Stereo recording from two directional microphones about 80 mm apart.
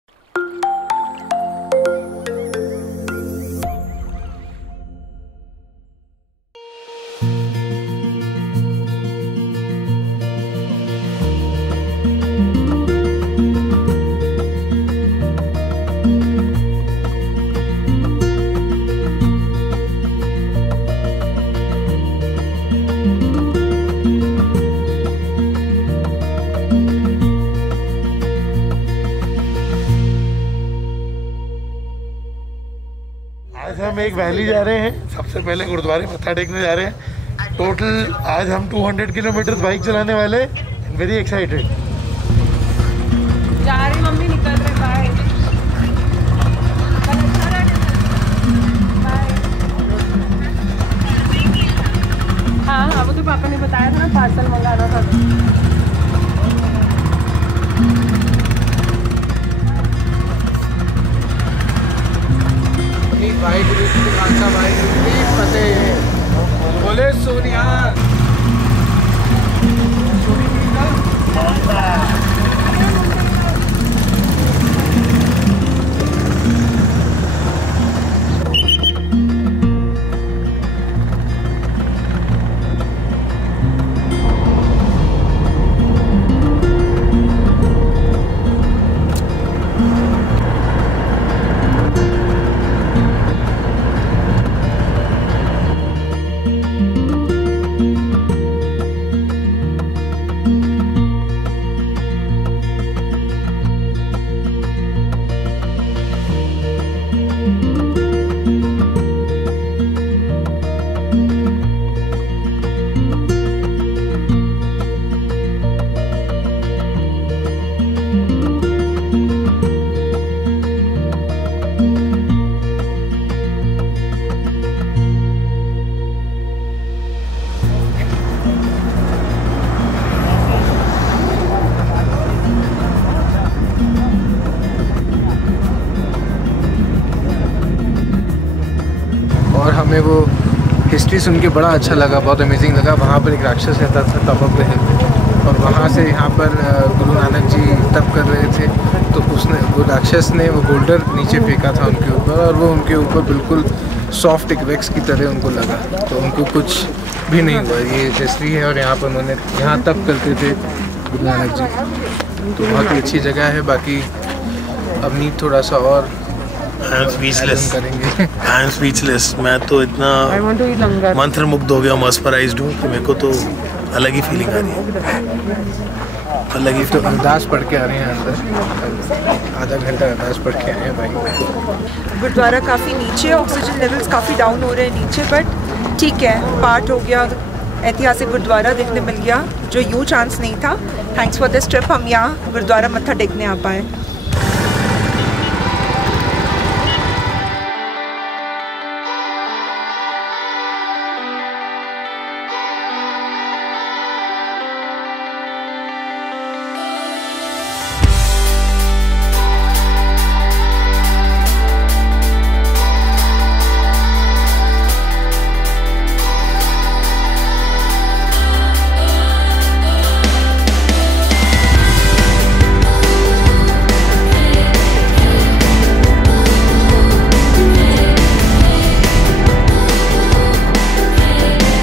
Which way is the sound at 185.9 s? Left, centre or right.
Centre.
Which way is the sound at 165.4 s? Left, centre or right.
Centre.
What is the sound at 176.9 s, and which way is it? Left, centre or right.
Speech, right.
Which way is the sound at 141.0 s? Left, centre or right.
Centre.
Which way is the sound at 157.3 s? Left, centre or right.
Centre.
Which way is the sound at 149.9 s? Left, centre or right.
Centre.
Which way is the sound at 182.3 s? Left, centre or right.
Centre.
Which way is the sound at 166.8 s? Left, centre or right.
Centre.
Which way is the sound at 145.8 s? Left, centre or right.
Centre.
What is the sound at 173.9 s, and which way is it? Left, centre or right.
Speech, centre.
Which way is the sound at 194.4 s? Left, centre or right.
Centre.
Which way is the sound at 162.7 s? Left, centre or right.
Centre.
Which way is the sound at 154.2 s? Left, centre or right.
Centre.